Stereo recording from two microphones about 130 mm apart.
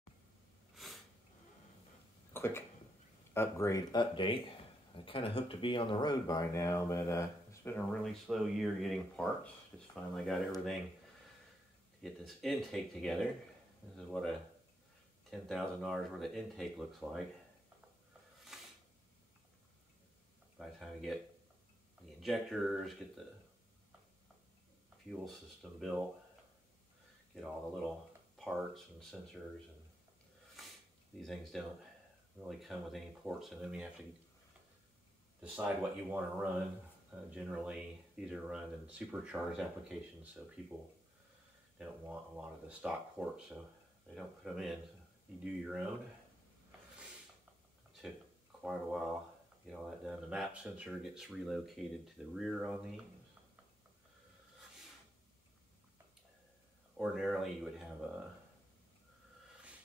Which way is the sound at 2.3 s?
20° left (ahead or behind).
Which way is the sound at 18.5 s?
Centre (ahead or behind).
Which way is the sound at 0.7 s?
Centre (ahead or behind).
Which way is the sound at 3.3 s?
25° left (ahead or behind).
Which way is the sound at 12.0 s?
Centre (ahead or behind).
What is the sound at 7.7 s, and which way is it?
Speech, 5° left (ahead or behind).